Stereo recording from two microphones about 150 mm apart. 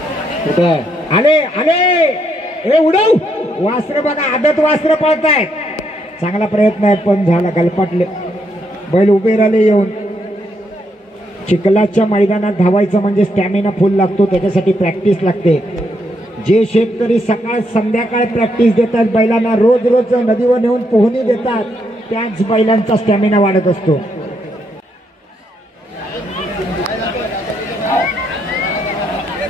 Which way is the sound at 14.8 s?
55° left (ahead or behind).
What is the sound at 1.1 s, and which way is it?
A man's voice, 30° left (ahead or behind).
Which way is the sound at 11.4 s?
50° left (ahead or behind).